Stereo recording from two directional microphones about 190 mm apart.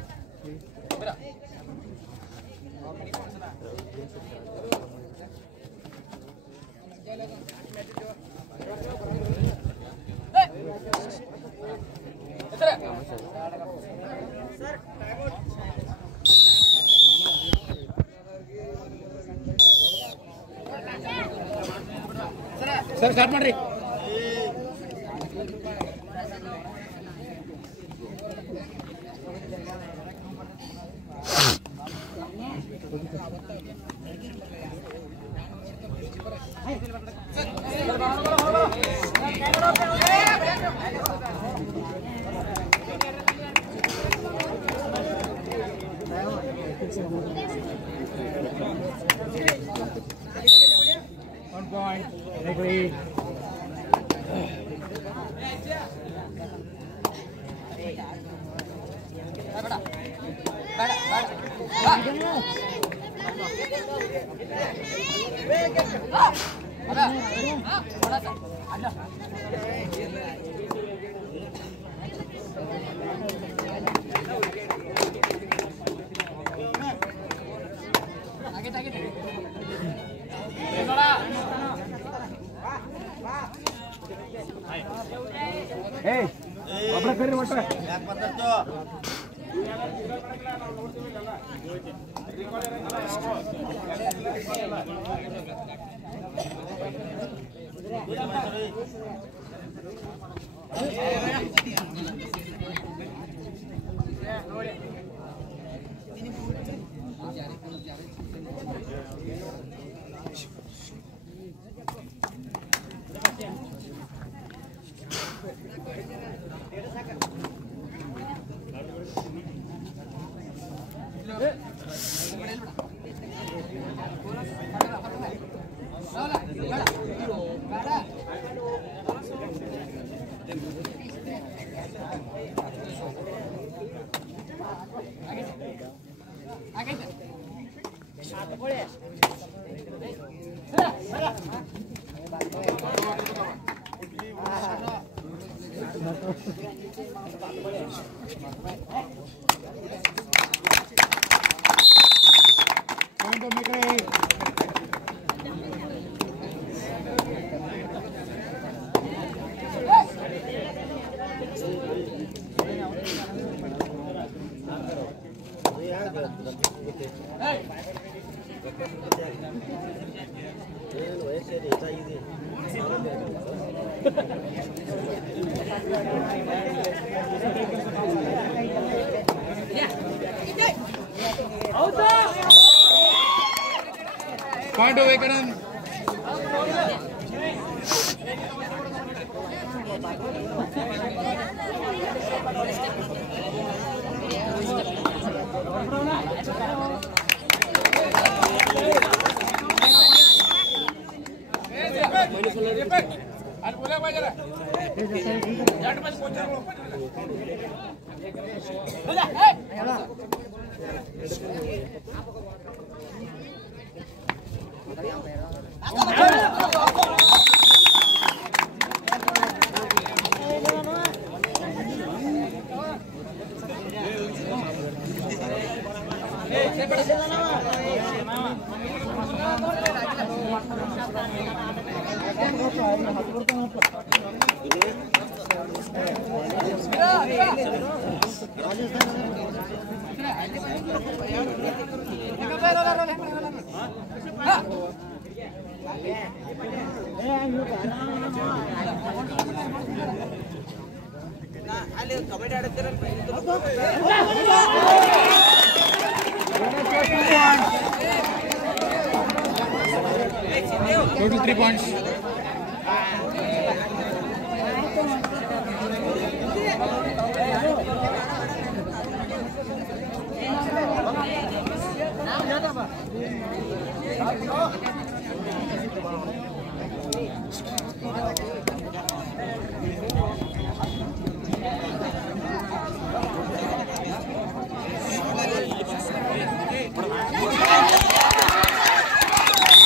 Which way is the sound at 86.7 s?
15° right (ahead or behind).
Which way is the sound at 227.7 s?
55° right (ahead or behind).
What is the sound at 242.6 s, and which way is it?
Speech, 35° right (ahead or behind).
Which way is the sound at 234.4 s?
45° right (ahead or behind).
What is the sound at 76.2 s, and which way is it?
Chop, 30° left (ahead or behind).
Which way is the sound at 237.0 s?
20° right (ahead or behind).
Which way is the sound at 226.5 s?
60° right (ahead or behind).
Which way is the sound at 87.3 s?
Centre (ahead or behind).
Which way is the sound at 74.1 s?
45° left (ahead or behind).